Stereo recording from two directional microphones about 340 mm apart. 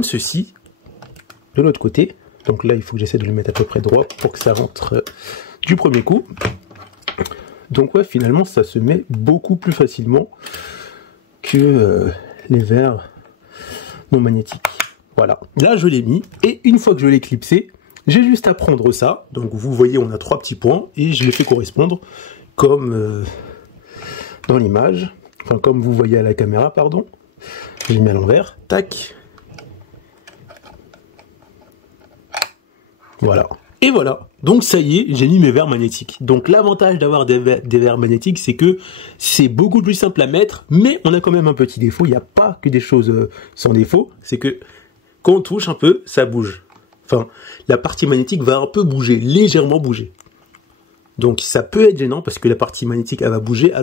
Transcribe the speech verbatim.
ceci de l'autre côté. Donc là, il faut que j'essaie de le mettre à peu près droit pour que ça rentre du premier coup. Donc ouais, finalement, ça se met beaucoup plus facilement que euh, les verres non magnétiques. Voilà, là je l'ai mis, et une fois que je l'ai clipsé, j'ai juste à prendre ça. Donc vous voyez, on a trois petits points, et je les fais correspondre comme euh, dans l'image, enfin comme vous voyez à la caméra, pardon. Je les mets à l'envers, tac. Voilà. Et voilà, donc ça y est, j'ai mis mes verres magnétiques. Donc l'avantage d'avoir des, ver des verres magnétiques, c'est que c'est beaucoup plus simple à mettre, mais on a quand même un petit défaut. Il n'y a pas que des choses euh, sans défaut, c'est que quand on touche un peu, ça bouge. Enfin, la partie magnétique va un peu bouger, légèrement bouger. Donc ça peut être gênant parce que la partie magnétique, elle va bouger.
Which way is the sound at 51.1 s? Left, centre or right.
Centre.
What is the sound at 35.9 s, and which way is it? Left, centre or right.
A man's voice, left.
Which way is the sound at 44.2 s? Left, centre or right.
Centre.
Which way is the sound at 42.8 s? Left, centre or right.
Left.